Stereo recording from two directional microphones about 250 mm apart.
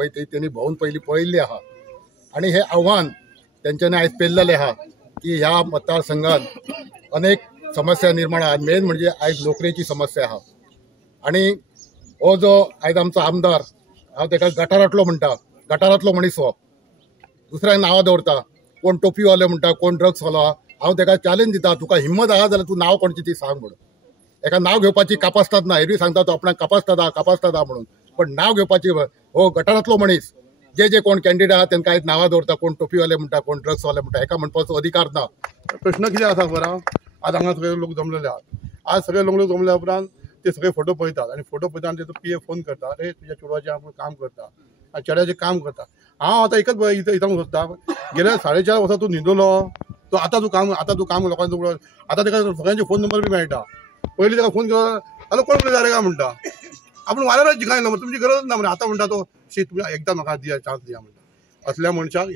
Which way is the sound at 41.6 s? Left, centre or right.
Centre.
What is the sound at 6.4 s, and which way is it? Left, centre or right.
A man's voice, centre.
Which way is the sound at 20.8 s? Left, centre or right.
Centre.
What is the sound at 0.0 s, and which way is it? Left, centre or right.
Speech, centre.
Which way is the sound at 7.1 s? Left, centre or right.
Centre.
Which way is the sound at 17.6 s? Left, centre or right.
Centre.